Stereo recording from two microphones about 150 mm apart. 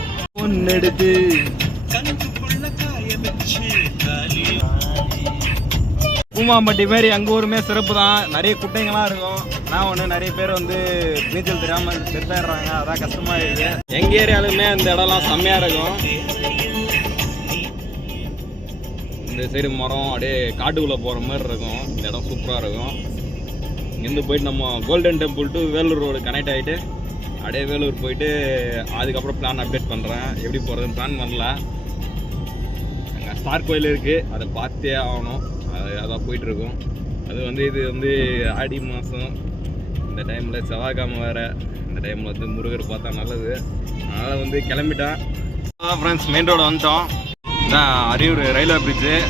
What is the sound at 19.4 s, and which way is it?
Speech, centre (ahead or behind).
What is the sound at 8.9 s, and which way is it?
Speech, 10° right (ahead or behind).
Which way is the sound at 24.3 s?
5° left (ahead or behind).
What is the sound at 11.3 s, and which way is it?
Speech, 5° right (ahead or behind).